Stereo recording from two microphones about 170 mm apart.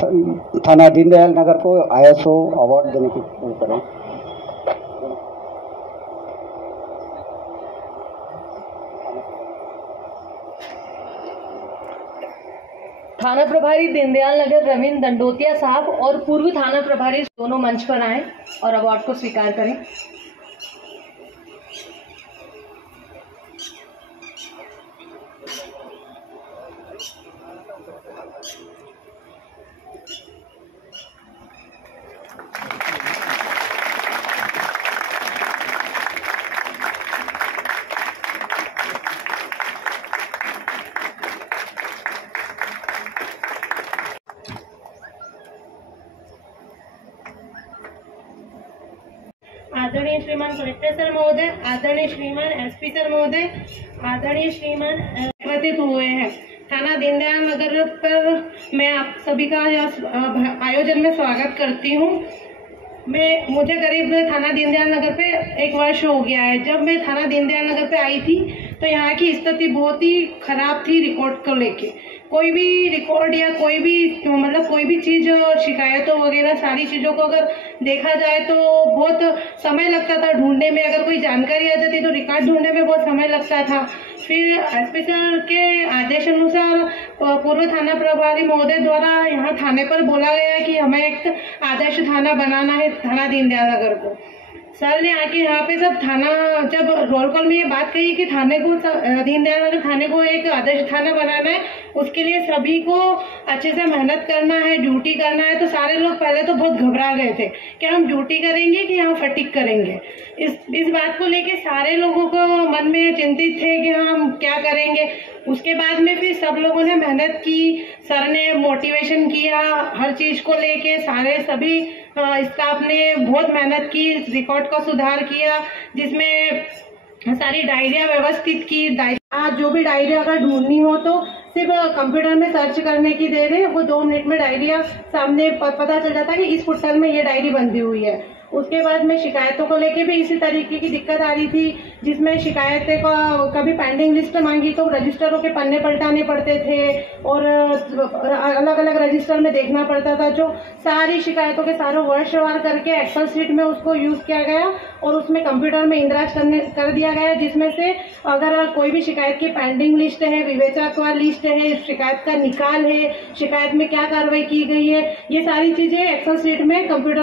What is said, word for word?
थाना दीनदयाल नगर को I S O award देने की करें। थाना प्रभारी दीनदयाल नगर रविंद्र दंडोतिया साहब और पूर्व थाना प्रभारी दोनों मंच पर आए और अवार्ड को स्वीकार करें। आदरणीय श्रीमान कलेक्टर सर महोदय, आदरणीय श्रीमान एसपी सर महोदय, आदरणीय श्रीमान एकत्रित हुए हैं। थाना दीनदयाल नगर पर मैं आप सभी का आयोजन में स्वागत करती हूँ। मैं मुझे करीब थाना दीनदयाल नगर पे एक वर्ष हो गया है। जब मैं थाना दीनदयाल नगर पे आई थी तो यहाँ की स्थिति बहुत ही खराब थी। रिकॉर्ड को लेके कोई भी रिकॉर्ड या कोई भी मतलब कोई भी चीज़ शिकायतों वगैरह सारी चीज़ों को अगर देखा जाए तो बहुत समय लगता था ढूंढने में। अगर कोई जानकारी आ जाती तो रिकॉर्ड ढूंढने में बहुत समय लगता था। फिर एसपी सर के आदेशानुसार पूर्व थाना प्रभारी महोदय द्वारा यहाँ थाने पर बोला गया कि हमें एक आदर्श थाना बनाना है थाना दीनदयाल नगर को। सर ने आके यहाँ पे सब थाना जब रोल कॉल में ये बात कही कि थाने को दीनदयाल नगर थाने को एक आदर्श थाना बनाना है, उसके लिए सभी को अच्छे से मेहनत करना है, ड्यूटी करना है। तो सारे लोग पहले तो बहुत घबरा गए थे कि हम ड्यूटी करेंगे कि हम फटीक करेंगे। इस इस बात को लेके सारे लोगों को मन में चिंतित थे कि हम क्या करेंगे। उसके बाद में फिर सब लोगों ने मेहनत की, सर ने मोटिवेशन किया हर चीज़ को लेके। सारे सभी स्टाफ ने बहुत मेहनत की, रिकॉर्ड का सुधार किया जिसमें सारी डायरिया व्यवस्थित की। डायरिया जो भी डायरिया अगर ढूंढनी हो तो सिर्फ कंप्यूटर में सर्च करने की देर है, वो दो मिनट में डायरिया सामने पता चल जाता है कि इस पोर्टल में ये डायरी बंधी हुई है। उसके बाद में शिकायतों को लेके भी इसी तरीके की दिक्कत आ रही थी, जिसमें शिकायतें का कभी पेंडिंग लिस्ट मांगी तो रजिस्टरों के पन्ने पलटाने पड़ते थे और अलग अलग रजिस्टर में देखना पड़ता था। जो सारी शिकायतों के सारों वर्षवार करके एक्सेल शीट में उसको यूज़ किया गया और उसमें कंप्यूटर में इंद्राज करने कर दिया गया, जिसमें से अगर कोई भी शिकायत की पेंडिंग लिस्ट है, विवेचकवार लिस्ट है, शिकायत का निकाल है, शिकायत में क्या कार्रवाई की गई है, ये सारी चीज़ें एक्सेल शीट में कंप्यूटर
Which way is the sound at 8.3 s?
35° right (ahead or behind).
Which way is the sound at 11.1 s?
30° right (ahead or behind).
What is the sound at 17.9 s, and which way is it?
A woman's voice, 30° right (ahead or behind).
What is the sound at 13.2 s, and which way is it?
A woman's voice, 40° right (ahead or behind).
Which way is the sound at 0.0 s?
40° right (ahead or behind).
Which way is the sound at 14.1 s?
25° right (ahead or behind).